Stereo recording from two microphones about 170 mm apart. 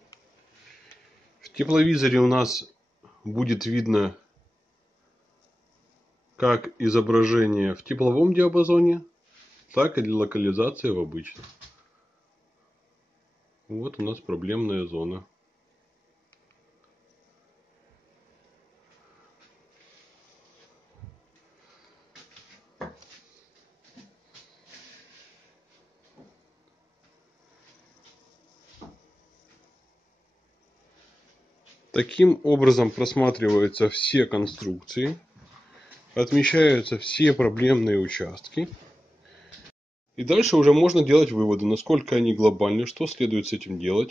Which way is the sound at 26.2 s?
15° right (ahead or behind).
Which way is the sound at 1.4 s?
Centre (ahead or behind).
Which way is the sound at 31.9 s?
5° left (ahead or behind).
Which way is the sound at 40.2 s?
Centre (ahead or behind).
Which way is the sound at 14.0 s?
5° right (ahead or behind).